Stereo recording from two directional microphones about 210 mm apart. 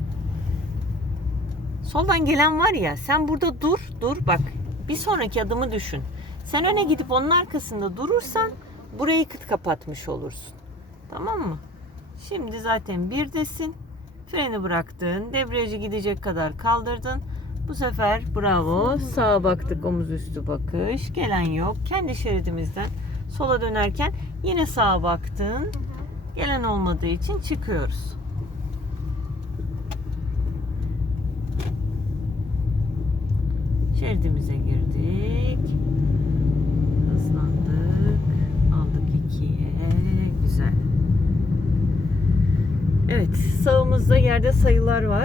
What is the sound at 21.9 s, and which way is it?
Speech, 25° right (ahead or behind).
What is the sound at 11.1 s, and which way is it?
Speech, 20° right (ahead or behind).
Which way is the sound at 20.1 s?
15° left (ahead or behind).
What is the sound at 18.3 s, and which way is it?
Speech, centre (ahead or behind).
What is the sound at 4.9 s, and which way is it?
Speech, 25° right (ahead or behind).